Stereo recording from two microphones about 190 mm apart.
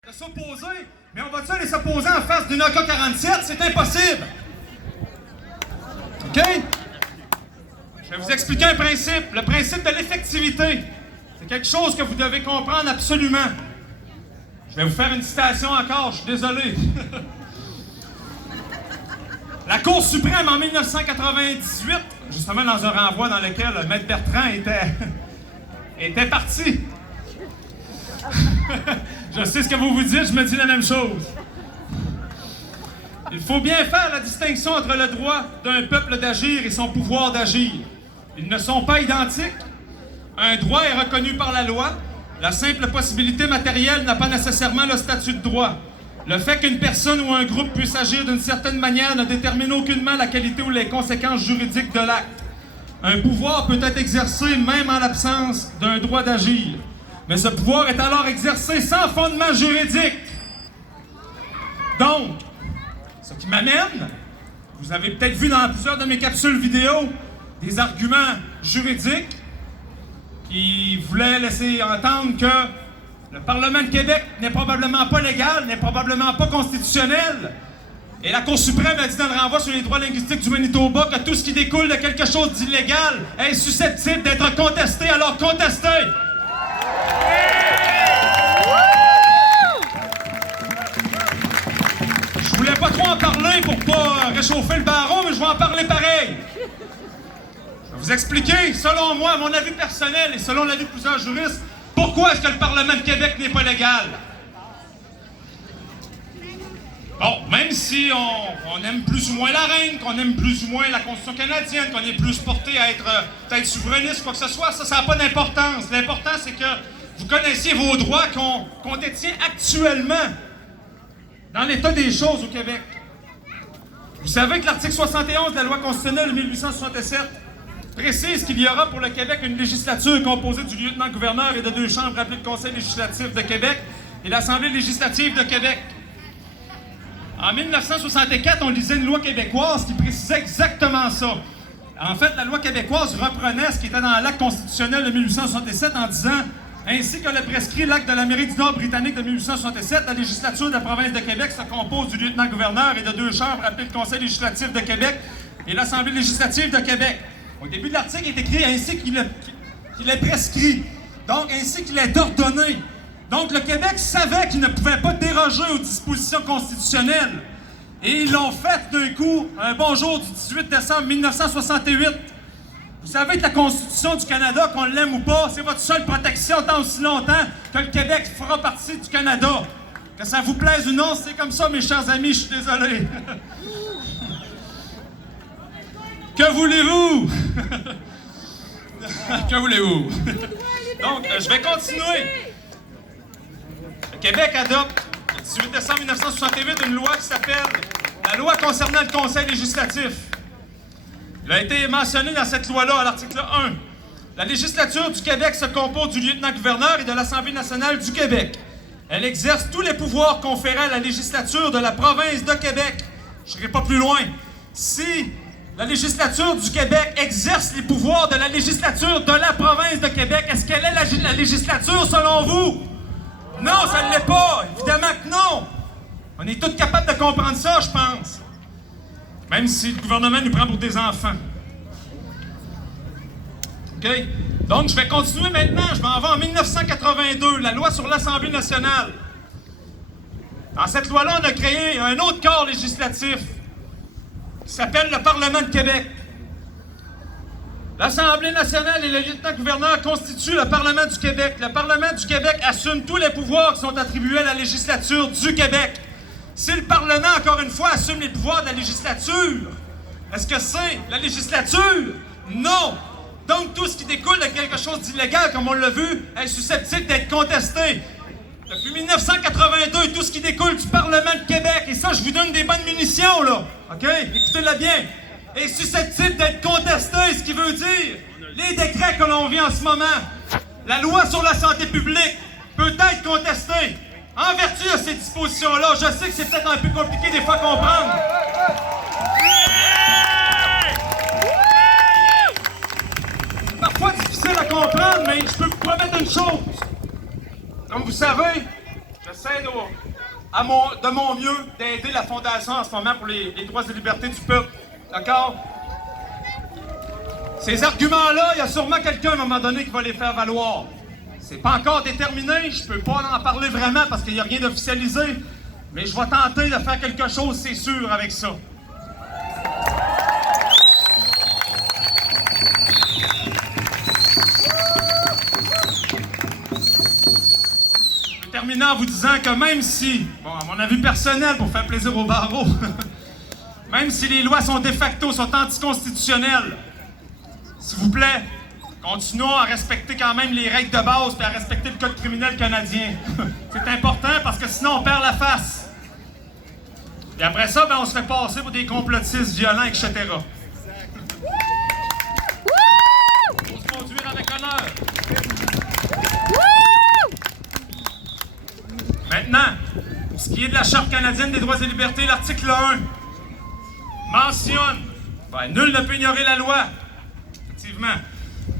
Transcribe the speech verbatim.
De s'opposer, mais on va-tu aller s'opposer en face d'une A K quarante-sept? C'est impossible! OK? Je vais vous expliquer un principe. Le principe de l'effectivité. C'est quelque chose que vous devez comprendre absolument. Je vais vous faire une citation encore, je suis désolé. La Cour suprême, en mille neuf cent quatre-vingt-dix-huit, justement dans un renvoi dans lequel Maître Bertrand était, était parti. Je sais ce que vous vous dites, je me dis la même chose. Il faut bien faire la distinction entre le droit d'un peuple d'agir et son pouvoir d'agir. Ils ne sont pas identiques. Un droit est reconnu par la loi. La simple possibilité matérielle n'a pas nécessairement le statut de droit. Le fait qu'une personne ou un groupe puisse agir d'une certaine manière ne détermine aucunement la qualité ou les conséquences juridiques de l'acte. Un pouvoir peut être exercé même en l'absence d'un droit d'agir. Mais ce pouvoir est alors exercé sans fondement juridique. Donc, ce qui m'amène, vous avez peut-être vu dans plusieurs de mes capsules vidéo des arguments juridiques qui voulaient laisser entendre que le Parlement de Québec n'est probablement pas légal, n'est probablement pas constitutionnel. Et la Cour suprême a dit dans le renvoi sur les droits linguistiques du Manitoba que tout ce qui découle de quelque chose d'illégal est susceptible d'être contesté, alors contesté! Je voulais pas trop en parler pour pas réchauffer le barreau, mais je vais en parler pareil. Je vais vous expliquer, selon moi, mon avis personnel et selon l'avis de plusieurs juristes, pourquoi est-ce que le Parlement de Québec n'est pas légal? Bon, même si on, on aime plus ou moins la reine, qu'on aime plus ou moins la Constitution canadienne, qu'on est plus porté à être euh, peut-être souverainiste, quoi que ce soit, ça, ça n'a pas d'importance. L'important, c'est que vous connaissiez vos droits qu'on qu'on détient actuellement dans l'état des choses au Québec. Vous savez que l'article soixante et onze de la loi constitutionnelle de mille huit cent soixante-sept précise qu'il y aura pour le Québec une législature composée du lieutenant-gouverneur et de deux chambres appelées le Conseil législatif de Québec et l'Assemblée législative de Québec. En mille neuf cent soixante-quatre, on lisait une loi québécoise qui précisait exactement ça. En fait, la loi québécoise reprenait ce qui était dans l'acte constitutionnel de mille huit cent soixante-sept en disant « Ainsi que le prescrit l'acte de l'Amérique du Nord britannique de mille huit cent soixante-sept, la législature de la province de Québec se compose du lieutenant-gouverneur et de deux chambres appelées le Conseil législatif de Québec et l'Assemblée législative de Québec. » Au début de l'article, il est écrit « ainsi qu'il est, qu'il est prescrit », donc ainsi qu'il est ordonné. Donc, le Québec savait qu'il ne pouvait pas déroger aux dispositions constitutionnelles. Et ils l'ont fait d'un coup, un bon jour du dix-huit décembre mille neuf cent soixante-huit. Vous savez que la Constitution du Canada, qu'on l'aime ou pas, c'est votre seule protection tant aussi longtemps que le Québec fera partie du Canada. Que ça vous plaise ou non, c'est comme ça, mes chers amis, je suis désolé. Que voulez-vous? Que voulez-vous? Donc, je vais continuer. Le Québec adopte le dix-huit décembre mille neuf cent soixante-huit une loi qui s'appelle la loi concernant le Conseil législatif. Il a été mentionné dans cette loi-là, à l'article un. La législature du Québec se compose du lieutenant-gouverneur et de l'Assemblée nationale du Québec. Elle exerce tous les pouvoirs conférés à la législature de la province de Québec. Je n'irai pas plus loin. Si la législature du Québec exerce les pouvoirs de la législature de la province de Québec, est-ce qu'elle est la, la législature selon vous? Non, ça ne l'est pas. Évidemment que non. On est tous capables de comprendre ça, je pense. Même si le gouvernement nous prend pour des enfants. OK? Donc, je vais continuer maintenant. Je m'en vais en mille neuf cent quatre-vingt-deux, la loi sur l'Assemblée nationale. Dans cette loi-là, on a créé un autre corps législatif qui s'appelle le Parlement de Québec. L'Assemblée nationale et le lieutenant-gouverneur constituent le Parlement du Québec. Le Parlement du Québec assume tous les pouvoirs qui sont attribués à la législature du Québec. Si le Parlement, encore une fois, assume les pouvoirs de la législature, est-ce que c'est la législature? Non! Donc, tout ce qui découle de quelque chose d'illégal, comme on l'a vu, est susceptible d'être contesté. Depuis mille neuf cent quatre-vingt-deux, tout ce qui découle du Parlement de Québec, et ça, je vous donne des bonnes munitions, là, OK? Écoutez-la bien. Est susceptible d'être contesté, ce qui veut dire les décrets que l'on vit en ce moment. La loi sur la santé publique peut être contestée. En vertu de ces dispositions-là, je sais que c'est peut-être un peu compliqué des fois à comprendre. C'est parfois difficile à comprendre, mais je peux vous promettre une chose. Comme vous savez, j'essaie de, à mon, de mon mieux d'aider la Fondation en ce moment pour les, les droits et libertés du peuple. D'accord? Ces arguments-là, il y a sûrement quelqu'un à un moment donné qui va les faire valoir. C'est pas encore déterminé, je peux pas en parler vraiment parce qu'il n'y a rien d'officialisé, mais je vais tenter de faire quelque chose, c'est sûr, avec ça. Je vais terminer en vous disant que même si, bon, à mon avis personnel, pour faire plaisir aux barreaux, même si les lois sont de facto, sont anticonstitutionnelles, s'il vous plaît, continuons à respecter quand même les règles de base et à respecter le code criminel canadien. C'est important parce que sinon on perd la face. Et après ça, ben, on se fait passer pour des complotistes violents, et cetera. Il faut se conduire avec honneur. Maintenant, pour ce qui est de la Charte canadienne des droits et libertés, l'article un mentionne ben, nul ne peut ignorer la loi. Effectivement.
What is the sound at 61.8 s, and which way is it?
Cat, 65° left (ahead or behind).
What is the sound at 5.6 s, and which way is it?
Chop, 35° left (ahead or behind).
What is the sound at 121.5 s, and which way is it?
A man's voice, 5° right (ahead or behind).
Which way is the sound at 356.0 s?
35° left (ahead or behind).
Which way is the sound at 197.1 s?
35° left (ahead or behind).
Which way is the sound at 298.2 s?
Centre (ahead or behind).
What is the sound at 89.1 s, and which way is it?
Run, 20° right (ahead or behind).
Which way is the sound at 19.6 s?
10° right (ahead or behind).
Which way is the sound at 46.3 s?
5° right (ahead or behind).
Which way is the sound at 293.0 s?
25° left (ahead or behind).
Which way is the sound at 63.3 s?
10° right (ahead or behind).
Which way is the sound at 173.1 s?
10° right (ahead or behind).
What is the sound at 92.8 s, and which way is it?
A man's voice, 5° right (ahead or behind).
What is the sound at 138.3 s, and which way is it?
A man's voice, 10° right (ahead or behind).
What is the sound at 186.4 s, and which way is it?
Speech, 5° right (ahead or behind).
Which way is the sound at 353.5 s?
35° left (ahead or behind).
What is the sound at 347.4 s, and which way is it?
Speech, 5° left (ahead or behind).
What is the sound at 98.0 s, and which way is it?
A man's voice, 5° right (ahead or behind).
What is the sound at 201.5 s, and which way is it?
Speech, centre (ahead or behind).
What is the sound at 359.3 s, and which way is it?
A man's voice, 5° left (ahead or behind).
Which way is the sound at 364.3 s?
5° left (ahead or behind).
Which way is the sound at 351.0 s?
45° left (ahead or behind).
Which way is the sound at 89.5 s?
20° right (ahead or behind).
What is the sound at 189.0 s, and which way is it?
Speech, 5° right (ahead or behind).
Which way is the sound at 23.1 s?
10° right (ahead or behind).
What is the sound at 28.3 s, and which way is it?
A man's voice, 10° right (ahead or behind).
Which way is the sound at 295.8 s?
10° right (ahead or behind).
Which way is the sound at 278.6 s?
10° right (ahead or behind).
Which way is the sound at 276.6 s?
5° right (ahead or behind).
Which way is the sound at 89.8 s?
35° left (ahead or behind).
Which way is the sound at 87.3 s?
Centre (ahead or behind).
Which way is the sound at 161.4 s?
15° right (ahead or behind).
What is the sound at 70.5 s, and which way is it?
A man's voice, 10° right (ahead or behind).